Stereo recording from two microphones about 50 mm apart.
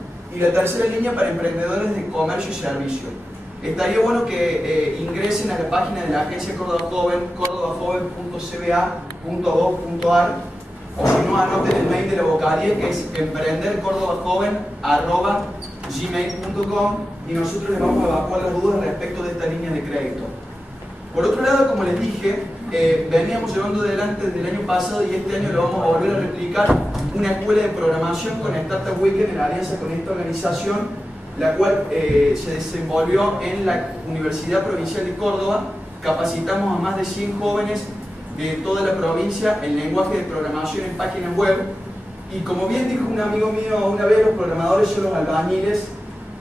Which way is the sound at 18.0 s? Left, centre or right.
Centre.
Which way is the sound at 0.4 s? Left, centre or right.
Right.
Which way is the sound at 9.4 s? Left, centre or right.
Centre.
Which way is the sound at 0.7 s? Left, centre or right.
Right.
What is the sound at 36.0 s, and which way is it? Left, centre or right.
Speech, centre.